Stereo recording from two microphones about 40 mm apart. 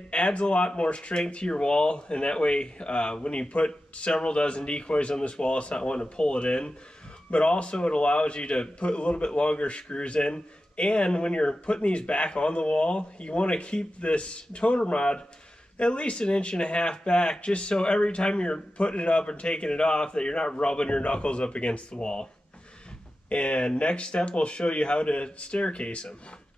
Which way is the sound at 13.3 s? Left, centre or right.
Left.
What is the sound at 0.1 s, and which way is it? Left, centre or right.
Speech, left.